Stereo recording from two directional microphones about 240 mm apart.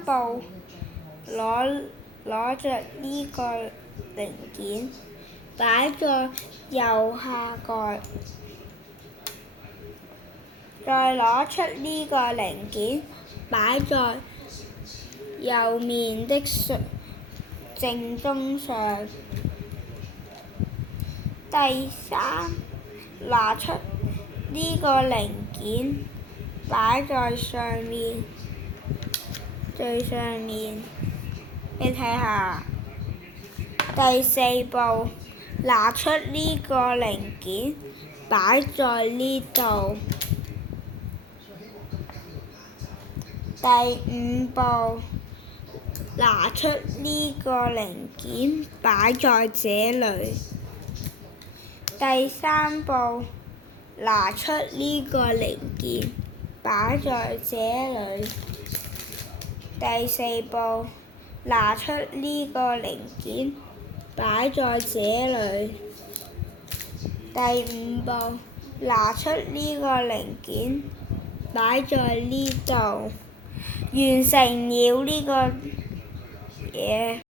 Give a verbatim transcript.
步攞攞着呢個零件擺在右下角，再攞出呢個零件擺在右面的正中上。第三，拿出呢個零件擺在上面，最上面，你睇下。第四步，拿出呢個零件擺在呢度。第五步，拿出呢個零件擺在這裏。第三步，拿出呢個零件擺在這裏。第四步，拿出呢個零件擺在這裏。第五步，拿出呢個零件擺在呢度。完成了呢個嘢。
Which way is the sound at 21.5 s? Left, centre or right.
Centre.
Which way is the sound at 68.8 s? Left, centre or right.
Centre.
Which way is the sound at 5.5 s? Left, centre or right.
Left.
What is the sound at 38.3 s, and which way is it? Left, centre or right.
A woman's voice, centre.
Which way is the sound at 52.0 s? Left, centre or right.
Centre.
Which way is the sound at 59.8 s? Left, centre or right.
Centre.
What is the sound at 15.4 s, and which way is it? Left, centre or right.
A child's voice, centre.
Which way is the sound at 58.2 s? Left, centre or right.
Left.